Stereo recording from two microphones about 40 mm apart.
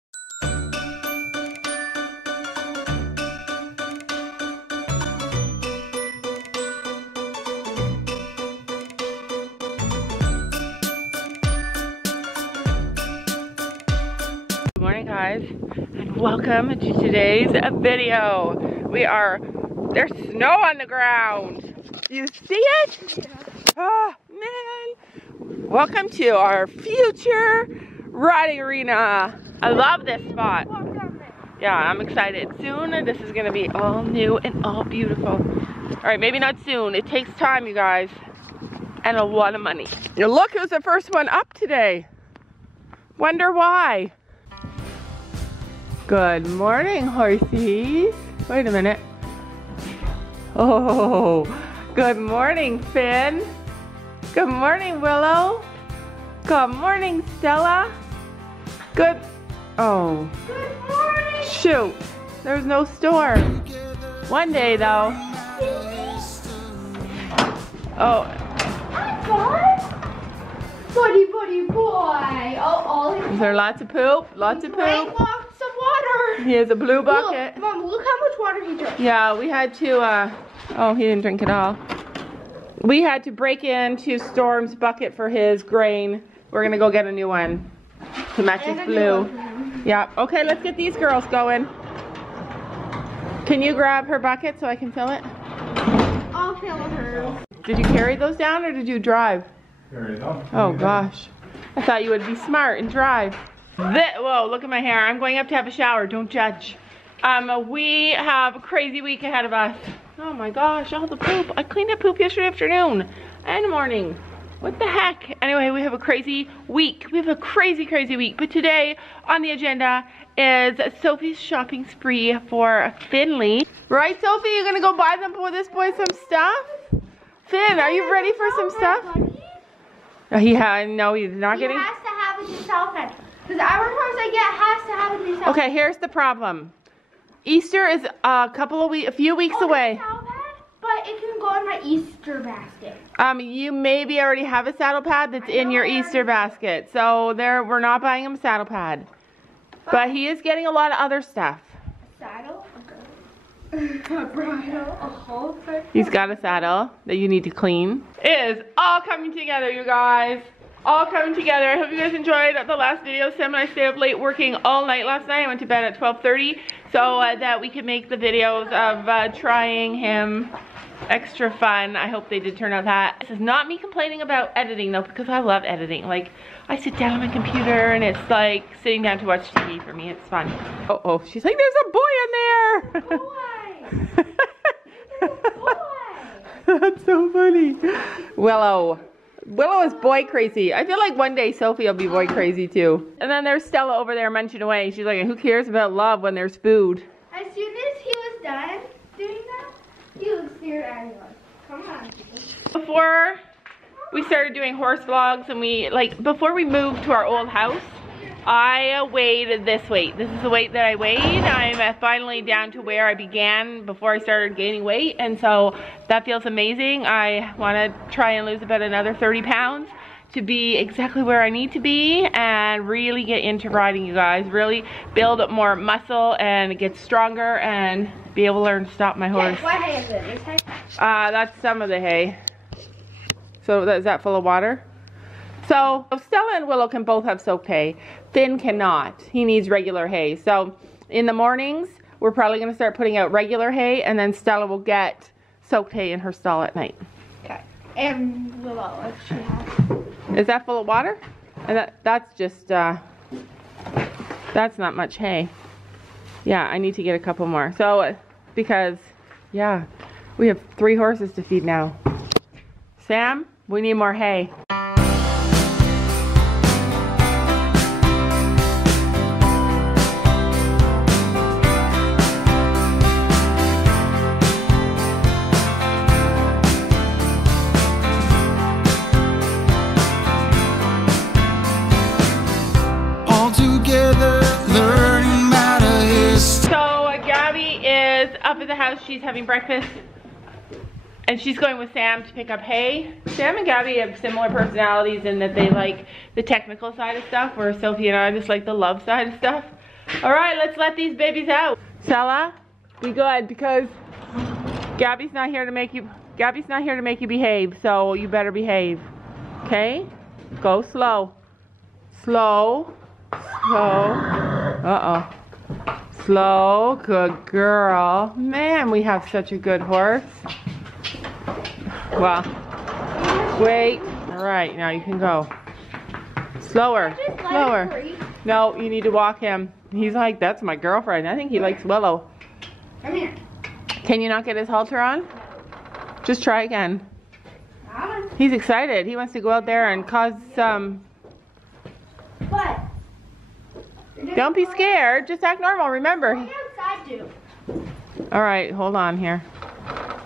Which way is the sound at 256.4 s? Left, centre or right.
Right.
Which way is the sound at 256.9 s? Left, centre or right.
Right.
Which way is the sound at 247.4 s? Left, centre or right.
Centre.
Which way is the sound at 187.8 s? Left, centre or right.
Centre.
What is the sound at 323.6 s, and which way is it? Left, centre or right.
Speech, right.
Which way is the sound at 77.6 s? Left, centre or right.
Right.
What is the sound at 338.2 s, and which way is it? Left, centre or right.
A man's voice, right.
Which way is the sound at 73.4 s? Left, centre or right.
Centre.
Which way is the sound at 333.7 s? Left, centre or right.
Centre.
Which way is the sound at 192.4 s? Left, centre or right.
Centre.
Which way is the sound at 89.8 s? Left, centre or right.
Right.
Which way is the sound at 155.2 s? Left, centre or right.
Right.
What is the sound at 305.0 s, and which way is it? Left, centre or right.
A woman's voice, right.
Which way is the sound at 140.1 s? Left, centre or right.
Centre.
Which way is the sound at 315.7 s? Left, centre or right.
Centre.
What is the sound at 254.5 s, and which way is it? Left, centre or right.
Speech, right.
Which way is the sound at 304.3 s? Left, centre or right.
Centre.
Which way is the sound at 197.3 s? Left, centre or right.
Centre.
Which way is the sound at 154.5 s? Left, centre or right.
Right.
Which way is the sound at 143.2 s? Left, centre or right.
Centre.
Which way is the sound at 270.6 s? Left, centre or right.
Centre.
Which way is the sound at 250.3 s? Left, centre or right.
Right.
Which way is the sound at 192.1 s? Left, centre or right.
Centre.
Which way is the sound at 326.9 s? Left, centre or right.
Right.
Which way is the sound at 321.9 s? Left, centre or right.
Right.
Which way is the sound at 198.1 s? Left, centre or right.
Centre.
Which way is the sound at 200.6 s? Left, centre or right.
Centre.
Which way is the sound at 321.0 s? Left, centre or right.
Right.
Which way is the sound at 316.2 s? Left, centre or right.
Right.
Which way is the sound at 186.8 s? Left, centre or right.
Centre.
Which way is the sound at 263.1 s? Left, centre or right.
Centre.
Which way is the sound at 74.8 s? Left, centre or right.
Centre.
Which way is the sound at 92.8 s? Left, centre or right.
Centre.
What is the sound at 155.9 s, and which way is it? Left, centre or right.
A woman's voice, centre.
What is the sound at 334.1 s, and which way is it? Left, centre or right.
A man's voice, right.